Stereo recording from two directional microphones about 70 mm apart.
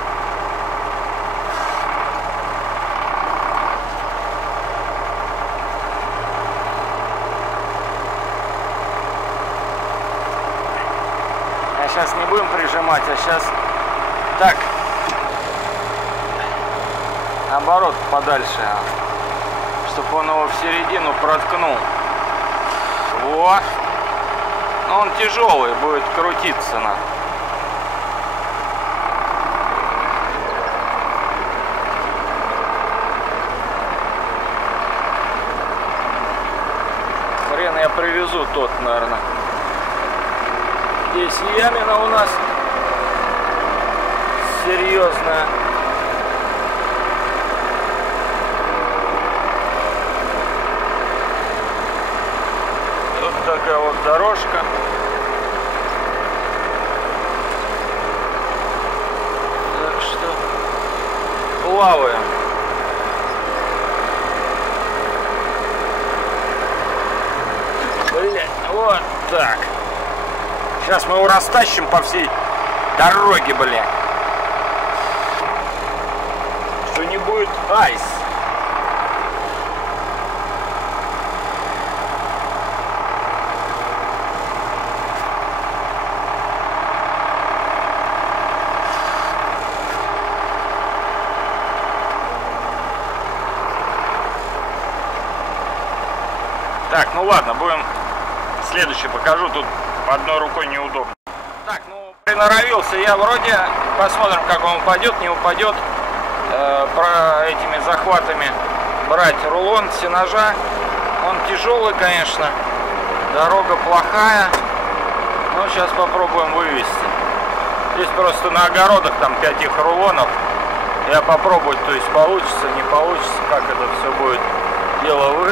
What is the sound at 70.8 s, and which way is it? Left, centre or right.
Speech, left.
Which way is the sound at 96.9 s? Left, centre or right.
Centre.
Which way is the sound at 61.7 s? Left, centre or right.
Centre.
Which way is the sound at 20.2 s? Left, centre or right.
Centre.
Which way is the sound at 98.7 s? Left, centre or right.
Centre.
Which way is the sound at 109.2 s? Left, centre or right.
Centre.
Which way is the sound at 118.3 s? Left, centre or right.
Centre.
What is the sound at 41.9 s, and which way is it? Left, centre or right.
Vehicle, left.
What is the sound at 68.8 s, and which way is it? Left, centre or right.
Speech, left.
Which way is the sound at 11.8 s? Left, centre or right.
Left.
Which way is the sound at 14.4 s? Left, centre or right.
Centre.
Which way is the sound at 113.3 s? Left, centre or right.
Centre.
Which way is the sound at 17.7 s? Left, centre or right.
Left.